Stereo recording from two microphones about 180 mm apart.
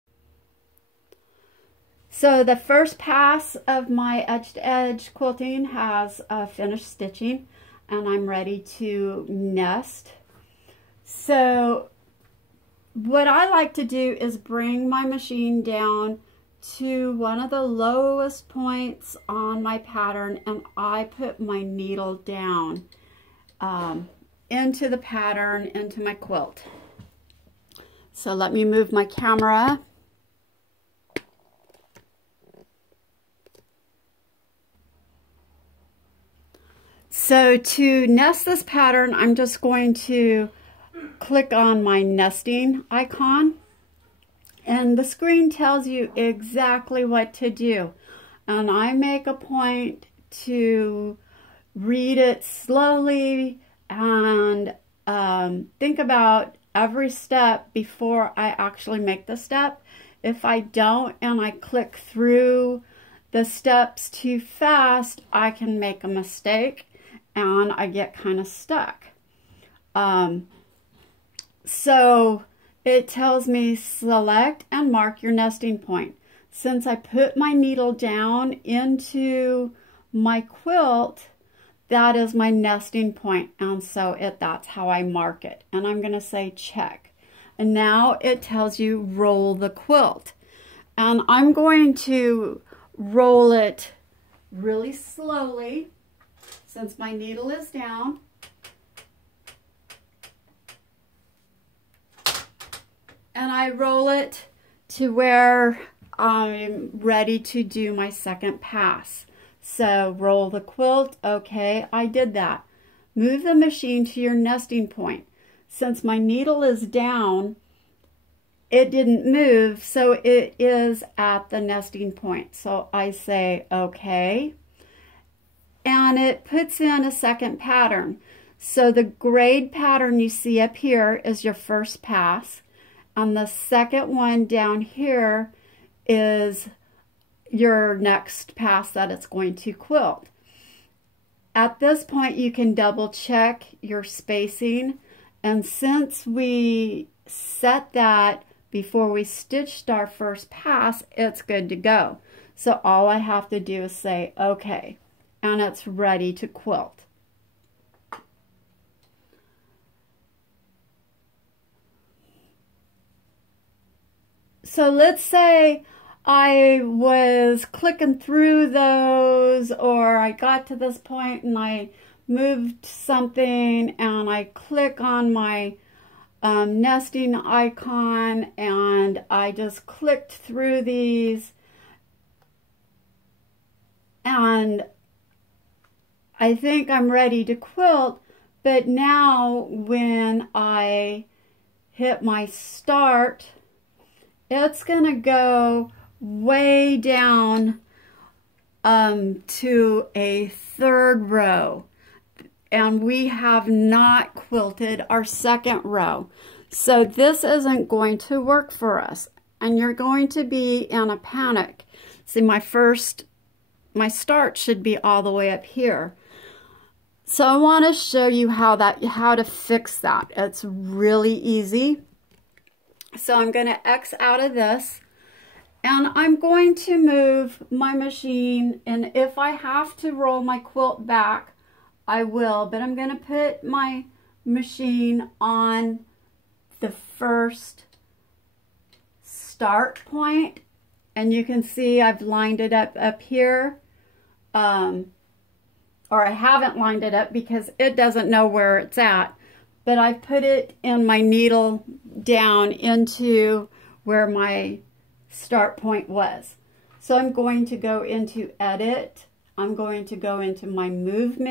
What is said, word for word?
So the first pass of my edge-to-edge quilting has uh, finished stitching, and I'm ready to nest. So what I like to do is bring my machine down to one of the lowest points on my pattern, and I put my needle down um, into the pattern, into my quilt. So let me move my camera. So to nest this pattern, I'm just going to click on my nesting icon, and the screen tells you exactly what to do. And I make a point to read it slowly and um, think about every step before I actually make the step. If I don't and I click through the steps too fast, I can make a mistake and I get kind of stuck. Um, so it tells me select and mark your nesting point. Since I put my needle down into my quilt, that is my nesting point, and so it that's how I mark it. And I'm going to say check. And now it tells you roll the quilt. And I'm going to roll it really slowly since my needle is down. And I roll it to where I'm ready to do my second pass. So roll the quilt. Okay, I did that. Move the machine to your nesting point. Since my needle is down, it didn't move, so it is at the nesting point. So I say okay, and it puts in a second pattern. So the grade pattern you see up here is your first pass, and the second one down here is your next pass that it's going to quilt. At this point, you can double check your spacing, and since we set that before we stitched our first pass, it's good to go. So all I have to do is say okay, and it's ready to quilt. So let's say I was clicking through those, or I got to this point and I moved something and I click on my um, nesting icon and I just clicked through these, and I think I'm ready to quilt. But now when I hit my start, it's gonna go way down um, to a third row, and we have not quilted our second row. So this isn't going to work for us, and you're going to be in a panic. See, my first, my start should be all the way up here. So I want to show you how that, how to fix that. It's really easy. So I'm going to X out of this, and I'm going to move my machine, and if I have to roll my quilt back, I will, but I'm going to put my machine on the first start point, and you can see I've lined it up up here, um, or I haven't lined it up because it doesn't know where it's at, but I put it in my needle down into where my start point was. So I'm going to go into edit. I'm going to go into my movement.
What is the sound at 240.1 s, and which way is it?
Speech, 40° left (ahead or behind).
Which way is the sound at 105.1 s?
10° right (ahead or behind).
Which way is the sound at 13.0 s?
45° left (ahead or behind).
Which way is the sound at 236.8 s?
10° left (ahead or behind).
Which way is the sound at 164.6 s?
45° left (ahead or behind).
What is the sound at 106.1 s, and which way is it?
Speech, 25° left (ahead or behind).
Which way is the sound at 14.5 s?
30° left (ahead or behind).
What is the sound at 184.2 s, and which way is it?
Speech, 45° left (ahead or behind).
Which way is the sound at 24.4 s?
50° left (ahead or behind).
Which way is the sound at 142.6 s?
50° left (ahead or behind).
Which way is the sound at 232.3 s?
20° left (ahead or behind).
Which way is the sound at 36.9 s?
50° left (ahead or behind).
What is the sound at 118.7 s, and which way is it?
Speech, 45° left (ahead or behind).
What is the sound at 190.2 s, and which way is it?
Speech, 45° left (ahead or behind).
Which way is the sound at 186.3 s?
50° left (ahead or behind).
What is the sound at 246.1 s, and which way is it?
Speech, 40° left (ahead or behind).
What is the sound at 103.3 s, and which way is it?
A woman's voice, 55° right (ahead or behind).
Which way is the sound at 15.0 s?
20° left (ahead or behind).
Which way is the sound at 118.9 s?
50° left (ahead or behind).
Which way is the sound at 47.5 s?
50° left (ahead or behind).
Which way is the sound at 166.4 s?
45° left (ahead or behind).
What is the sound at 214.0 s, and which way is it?
Speech, 55° left (ahead or behind).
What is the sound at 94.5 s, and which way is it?
Speech, 45° right (ahead or behind).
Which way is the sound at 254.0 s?
55° left (ahead or behind).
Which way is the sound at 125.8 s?
55° left (ahead or behind).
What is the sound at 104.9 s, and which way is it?
Speech, 35° right (ahead or behind).